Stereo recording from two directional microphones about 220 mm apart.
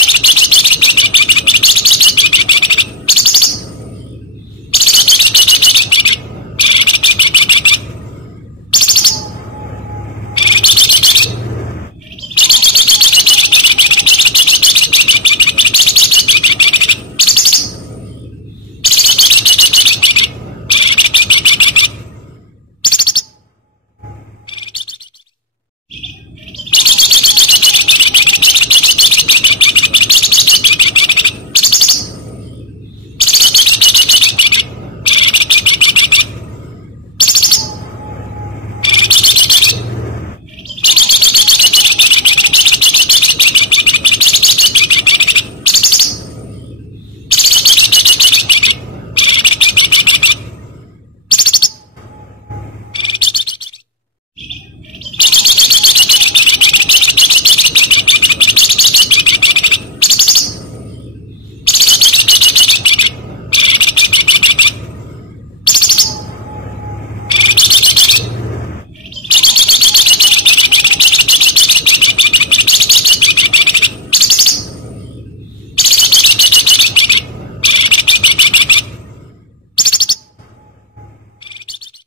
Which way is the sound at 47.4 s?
25° left (ahead or behind).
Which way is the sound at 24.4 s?
20° left (ahead or behind).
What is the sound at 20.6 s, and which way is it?
Bird, 25° left (ahead or behind).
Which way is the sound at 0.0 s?
25° left (ahead or behind).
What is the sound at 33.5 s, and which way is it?
Bird, 25° left (ahead or behind).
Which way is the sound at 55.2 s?
20° left (ahead or behind).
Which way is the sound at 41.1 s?
25° left (ahead or behind).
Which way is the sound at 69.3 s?
25° left (ahead or behind).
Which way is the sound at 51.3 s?
20° left (ahead or behind).